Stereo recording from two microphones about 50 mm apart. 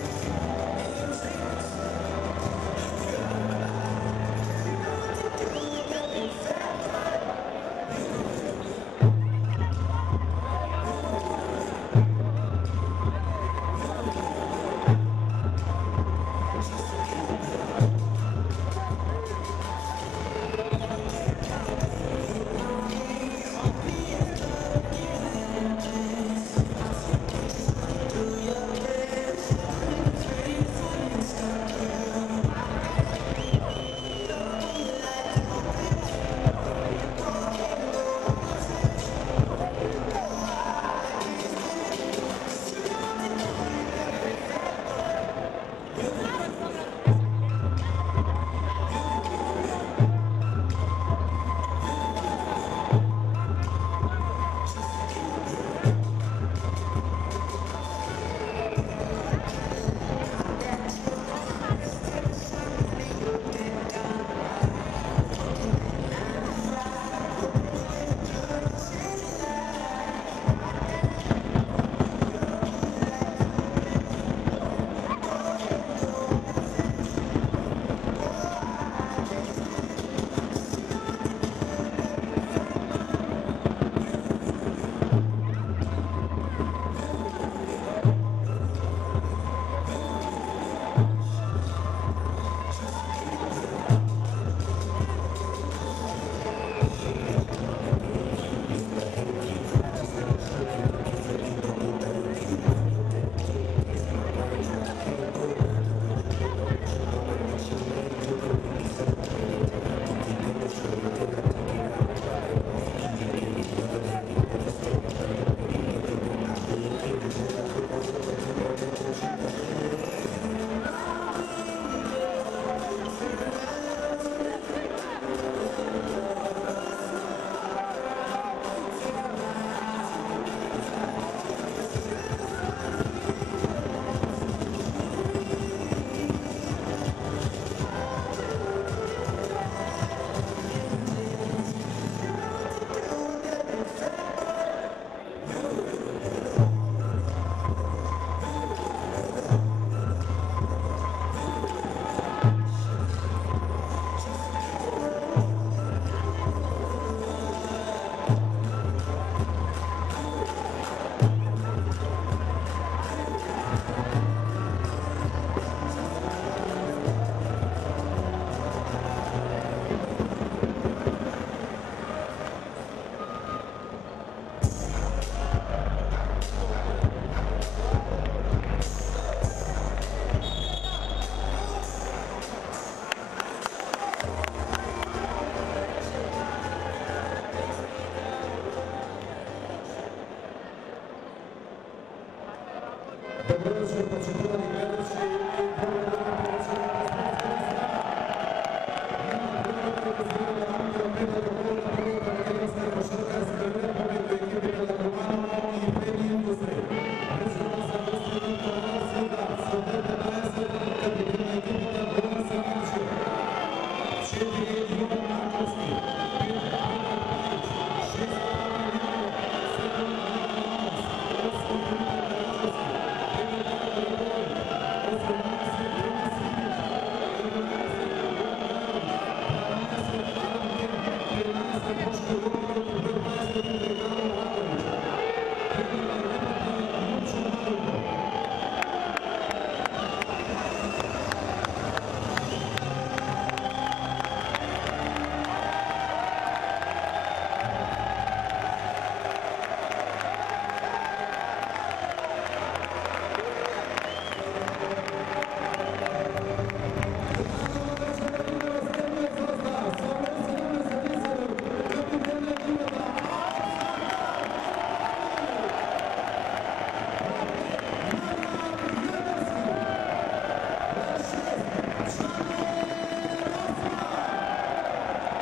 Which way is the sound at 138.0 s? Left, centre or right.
Centre.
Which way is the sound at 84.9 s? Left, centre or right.
Centre.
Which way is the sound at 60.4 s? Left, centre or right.
Centre.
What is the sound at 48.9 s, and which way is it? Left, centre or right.
Music, centre.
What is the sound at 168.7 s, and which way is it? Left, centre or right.
Music, centre.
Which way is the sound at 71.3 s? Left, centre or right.
Centre.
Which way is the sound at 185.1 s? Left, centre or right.
Centre.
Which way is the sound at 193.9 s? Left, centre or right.
Centre.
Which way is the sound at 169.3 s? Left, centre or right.
Centre.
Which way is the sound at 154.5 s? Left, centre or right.
Centre.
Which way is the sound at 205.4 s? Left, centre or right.
Centre.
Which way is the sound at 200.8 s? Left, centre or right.
Centre.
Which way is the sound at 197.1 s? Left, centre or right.
Centre.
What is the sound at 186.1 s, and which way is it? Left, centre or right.
Music, centre.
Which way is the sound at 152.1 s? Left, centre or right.
Centre.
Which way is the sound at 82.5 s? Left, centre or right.
Centre.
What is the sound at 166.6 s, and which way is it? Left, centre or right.
Music, centre.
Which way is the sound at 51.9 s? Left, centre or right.
Centre.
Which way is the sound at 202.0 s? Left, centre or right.
Centre.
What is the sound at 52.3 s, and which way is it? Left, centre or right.
Music, centre.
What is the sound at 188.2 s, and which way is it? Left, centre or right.
Music, centre.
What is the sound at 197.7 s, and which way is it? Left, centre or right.
Crowd, centre.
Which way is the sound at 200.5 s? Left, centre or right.
Centre.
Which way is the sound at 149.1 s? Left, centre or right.
Centre.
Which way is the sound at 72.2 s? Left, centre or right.
Centre.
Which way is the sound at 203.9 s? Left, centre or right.
Centre.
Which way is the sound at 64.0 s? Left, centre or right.
Centre.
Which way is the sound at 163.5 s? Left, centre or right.
Centre.